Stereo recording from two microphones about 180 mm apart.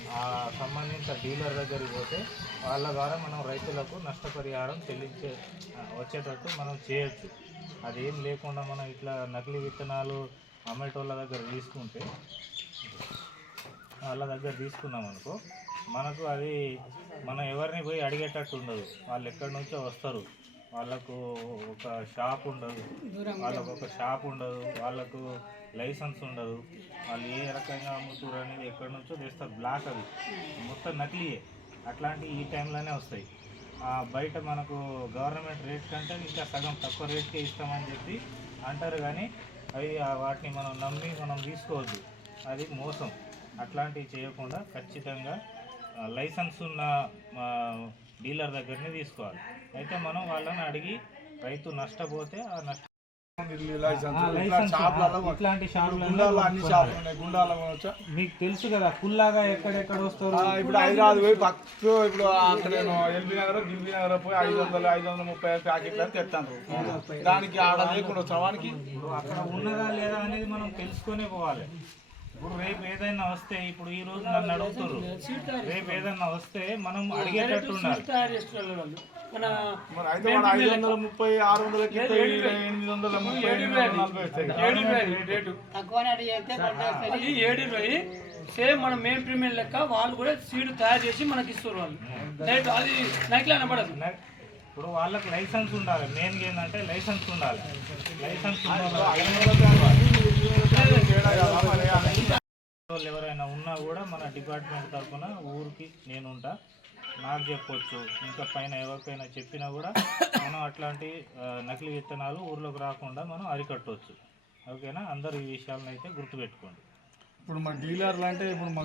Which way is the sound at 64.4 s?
20° right (ahead or behind).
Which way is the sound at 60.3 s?
15° right (ahead or behind).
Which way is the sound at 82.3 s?
Centre (ahead or behind).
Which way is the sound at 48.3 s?
5° left (ahead or behind).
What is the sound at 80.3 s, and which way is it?
Speech, 20° right (ahead or behind).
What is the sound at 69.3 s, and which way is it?
A man's voice, 15° left (ahead or behind).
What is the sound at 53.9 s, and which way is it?
Speech, 30° left (ahead or behind).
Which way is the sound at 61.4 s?
Centre (ahead or behind).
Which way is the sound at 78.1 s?
20° right (ahead or behind).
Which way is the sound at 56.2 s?
25° right (ahead or behind).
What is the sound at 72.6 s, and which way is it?
A man's voice, centre (ahead or behind).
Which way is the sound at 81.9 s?
10° right (ahead or behind).